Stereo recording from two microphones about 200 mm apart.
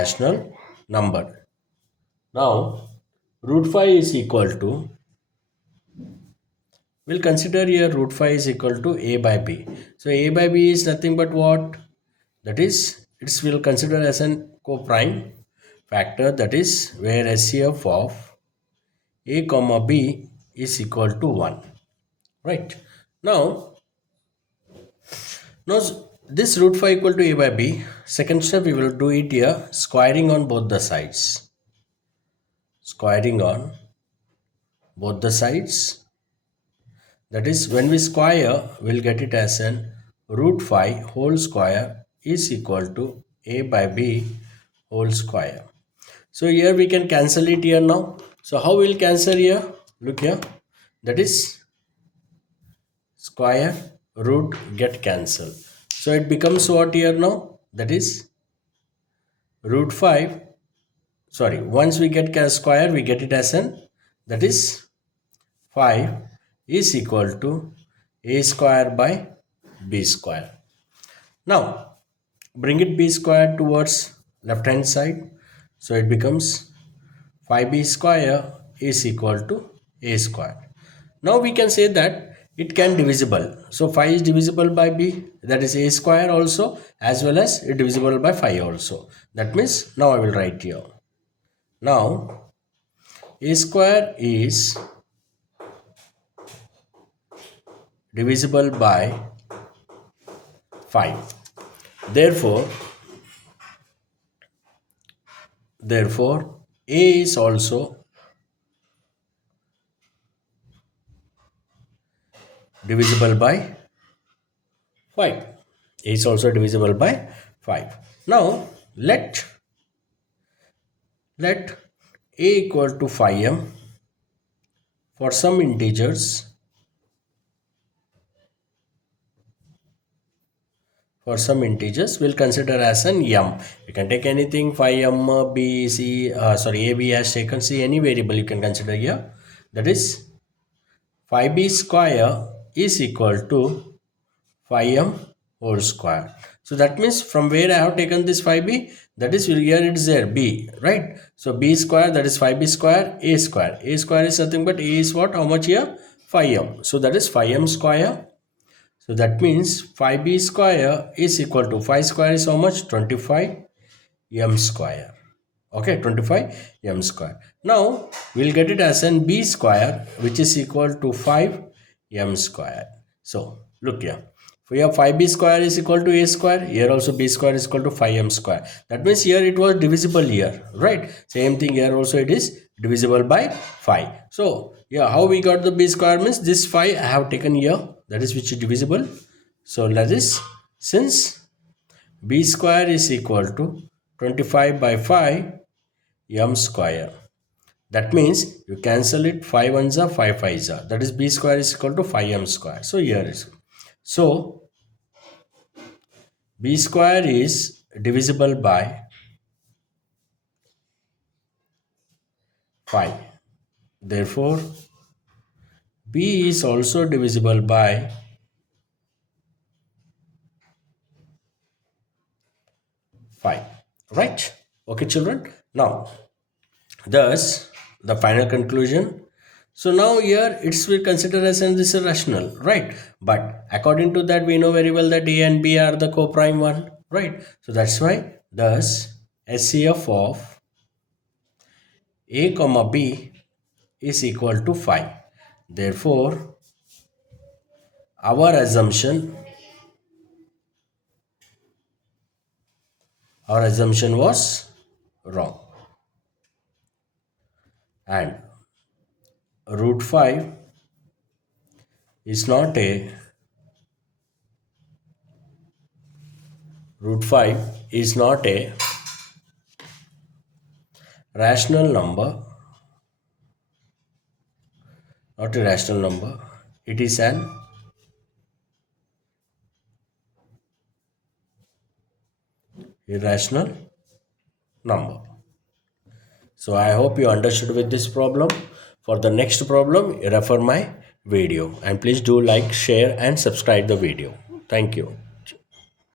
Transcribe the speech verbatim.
rational number. Now, root five is equal to, we'll consider here root five is equal to a by b. So, a by b is nothing but what? That is, it's will consider as an co-prime factor, that is where H C F of a comma b is equal to one. Right. Now, now this root five equal to a by b, second step we will do it here, squaring on both the sides. Squaring on both the sides. That is, when we square, we'll get it as an root five whole square is equal to a by b whole square. So here we can cancel it here now. So how we'll cancel here? Look here. That is square root get cancelled. So it becomes what here now? That is root five. Sorry, once we get square, we get it as an, that is five is equal to a square by b square. Now bring it b square towards left hand side. So it becomes five b square is equal to a square. Now we can say that it can divisible. So five is divisible by b, that is a square also, as well as it divisible by five also. That means now I will write here. Now a square is divisible by five. Therefore, therefore a is also divisible by five. A is also divisible by five. Now let let a equal to five m for some integers, for some integers we'll consider as an m. You can take anything, five m, b, c, uh, sorry, a, b has taken c, any variable you can consider here. That is five b square is equal to five m whole square. So that means from where I have taken this five b, that is here it is there b, right? So b square, that is five b square, a square. A square is nothing but a is what? How much here? five m. So that is five m square. So that means five b square is equal to five square is how much? twenty-five m square. Okay, twenty-five m square. Now we'll get it as an b square, which is equal to five m square. So look here. We have five b square is equal to a square. Here also b square is equal to five m square. That means here it was divisible here, right? Same thing here also it is divisible by five. So yeah, how we got the b square means this five I have taken here, that is which is divisible. So that is, since b square is equal to twenty-five by five m square. That means you cancel it, five ones are five fives are. That is b square is equal to five m square. So here is, so b square is divisible by five. Therefore, b is also divisible by five. Right? Okay, children. Now, thus the final conclusion. So now here it's will consider as an this is rational, right? But according to that we know very well that a and b are the co-prime one, right? So that's why thus H C F of a comma b is equal to five. Therefore, our assumption our assumption was wrong, and root five is not a root five is not a rational number, not a rational number. It is an irrational number. So I hope you understood with this problem. For the next problem, refer my video, and please do like, share and subscribe the video. Thank you.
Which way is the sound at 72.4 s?
50° left (ahead or behind).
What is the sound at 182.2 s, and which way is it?
Speech, 45° left (ahead or behind).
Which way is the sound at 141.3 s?
50° left (ahead or behind).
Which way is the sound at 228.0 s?
50° left (ahead or behind).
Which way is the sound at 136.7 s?
45° left (ahead or behind).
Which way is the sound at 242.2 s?
50° left (ahead or behind).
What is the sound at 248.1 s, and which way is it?
Speech, 50° left (ahead or behind).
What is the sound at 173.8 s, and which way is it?
Speech, 45° left (ahead or behind).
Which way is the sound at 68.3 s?
50° left (ahead or behind).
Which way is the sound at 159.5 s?
50° left (ahead or behind).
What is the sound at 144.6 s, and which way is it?
A man's voice, 50° left (ahead or behind).